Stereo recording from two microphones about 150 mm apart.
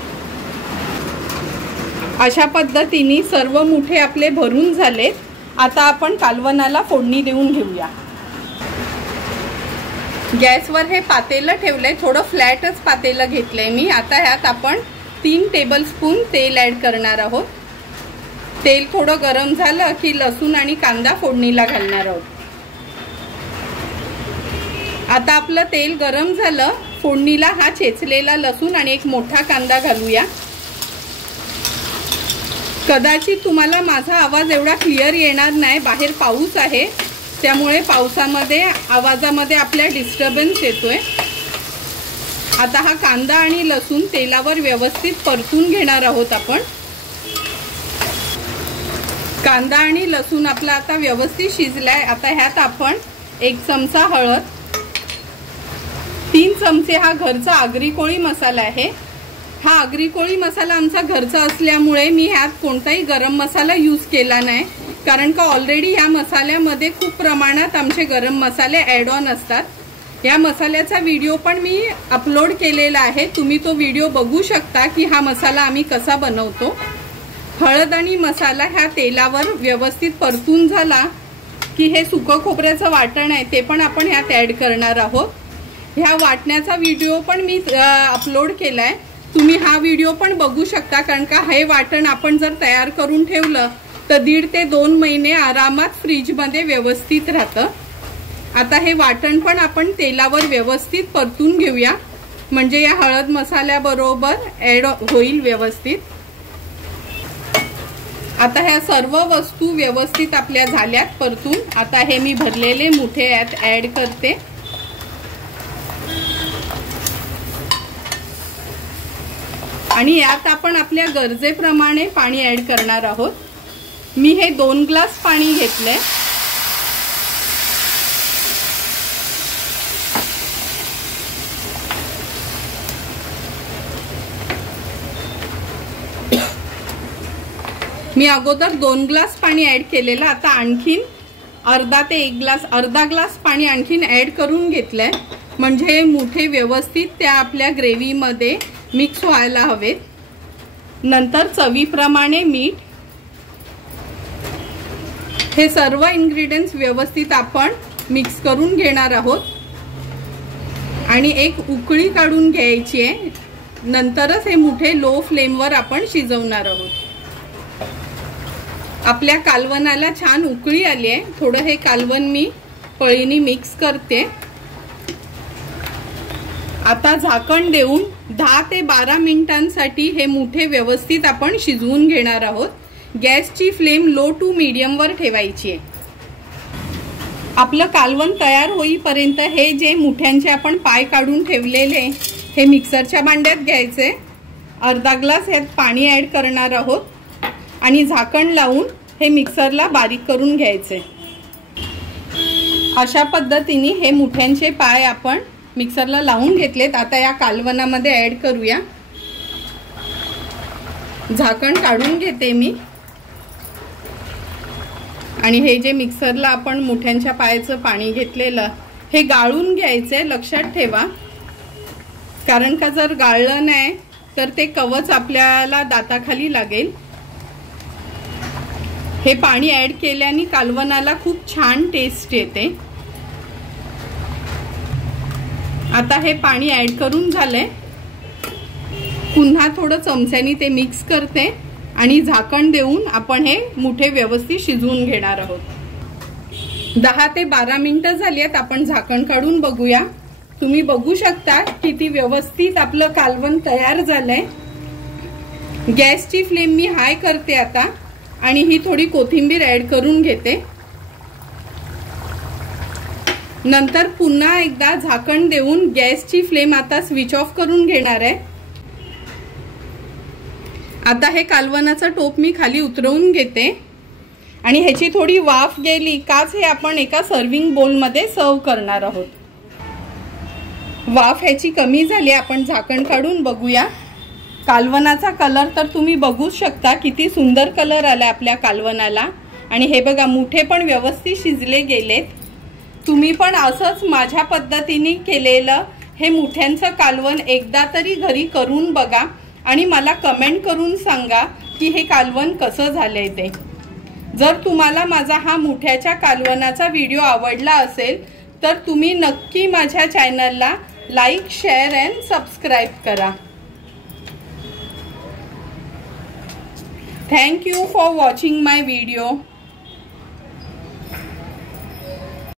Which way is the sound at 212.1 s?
65° right (ahead or behind).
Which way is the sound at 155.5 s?
90° right.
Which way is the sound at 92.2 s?
90° right.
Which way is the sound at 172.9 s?
75° right (ahead or behind).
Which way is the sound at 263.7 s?
90° right.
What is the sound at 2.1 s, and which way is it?
A woman's voice, 60° right (ahead or behind).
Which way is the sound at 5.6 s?
40° right (ahead or behind).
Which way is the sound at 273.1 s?
90° right.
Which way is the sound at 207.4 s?
75° right (ahead or behind).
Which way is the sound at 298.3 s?
90° right.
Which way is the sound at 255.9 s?
75° right (ahead or behind).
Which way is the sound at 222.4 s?
50° right (ahead or behind).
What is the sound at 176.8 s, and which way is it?
A woman's voice, 50° right (ahead or behind).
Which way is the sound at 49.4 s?
90° right.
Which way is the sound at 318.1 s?
45° right (ahead or behind).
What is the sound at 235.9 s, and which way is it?
A woman's voice, 50° right (ahead or behind).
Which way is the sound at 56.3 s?
55° right (ahead or behind).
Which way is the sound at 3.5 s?
90° right.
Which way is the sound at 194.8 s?
45° right (ahead or behind).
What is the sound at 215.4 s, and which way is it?
A woman's voice, 65° right (ahead or behind).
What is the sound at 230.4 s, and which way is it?
A woman's voice, 45° right (ahead or behind).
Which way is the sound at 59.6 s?
65° right (ahead or behind).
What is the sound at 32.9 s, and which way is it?
A woman's voice, 75° right (ahead or behind).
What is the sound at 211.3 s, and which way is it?
Speech, 90° right.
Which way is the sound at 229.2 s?
50° right (ahead or behind).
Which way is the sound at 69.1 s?
90° right.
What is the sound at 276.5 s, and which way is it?
A woman's voice, 60° right (ahead or behind).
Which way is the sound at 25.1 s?
90° right.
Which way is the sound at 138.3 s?
90° right.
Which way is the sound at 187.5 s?
55° right (ahead or behind).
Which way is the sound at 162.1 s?
90° right.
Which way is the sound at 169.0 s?
85° right.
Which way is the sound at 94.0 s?
90° right.